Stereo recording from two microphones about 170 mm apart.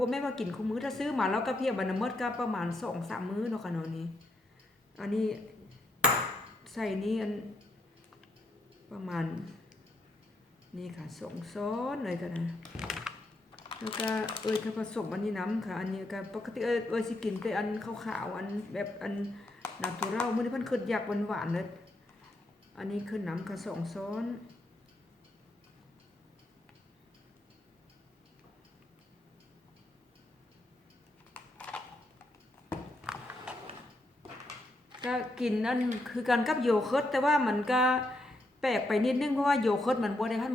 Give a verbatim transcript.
แม่ว่ากินคู่มื้อถ้าซื้อมาแล้วก็เพียบรรณมดก็ประมาณสองสามมื้อเนาะค่ะเนาะนี่อันนี้ใส่นี่อันประมาณนี่ค่ะสองช้อนเลยค่ะนะแล้วก็เอ้ยก็ผสมอันนี้น้ำค่ะอันนี้ก็ปกติเอ้ยเอ้ยสิกินแต่อันขาวๆอันแบบอันน้ำตัวเราเมื่อนี้เพิ่นขึ้นอยากหวานๆเลยอันนี้ขึ้นน้ำค่ะสองช้อนก็กินนั่นคือการกับโยเกิร์ตแต่ว่ามันก็แปลกไปนิดนึงเพราะว่าโยเกิร์ตมันบ่ได้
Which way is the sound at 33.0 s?
5° right (ahead or behind).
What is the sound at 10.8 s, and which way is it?
A woman's voice, centre (ahead or behind).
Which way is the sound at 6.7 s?
Centre (ahead or behind).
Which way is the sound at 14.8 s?
5° left (ahead or behind).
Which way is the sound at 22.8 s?
Centre (ahead or behind).